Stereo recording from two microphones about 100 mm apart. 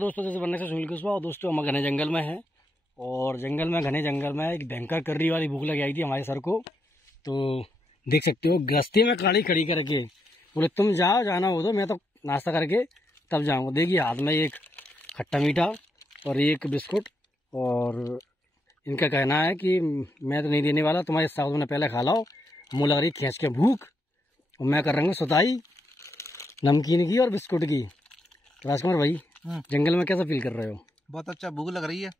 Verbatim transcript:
दोस्तों जैसे बनने से सुनील कुशवाहा और दोस्तों हम घने जंगल में हैं और जंगल में घने जंगल में एक भयंकर कर्री वाली भूख लगी आई थी हमारे सर को। तो देख सकते हो गश्ती में गाड़ी खड़ी करके बोले तुम जाओ, जाना हो तो मैं तो नाश्ता करके तब जाऊँगा। देखिए हाथ में एक खट्टा मीठा और एक बिस्कुट, और इनका कहना है कि मैं तो नहीं देने वाला, तुम्हारे साथ में पहले खा लाओ, मुँह लग रही खींच के भूख, और मैं कर रहा हूँ सुताई नमकीन की और बिस्कुट की। राजकुमार भाई जंगल में कैसा फील कर रहे हो? बहुत अच्छा, भूख लग रही है।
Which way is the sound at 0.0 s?
15° left (ahead or behind).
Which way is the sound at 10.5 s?
20° left (ahead or behind).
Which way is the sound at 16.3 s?
10° left (ahead or behind).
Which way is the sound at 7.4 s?
75° left (ahead or behind).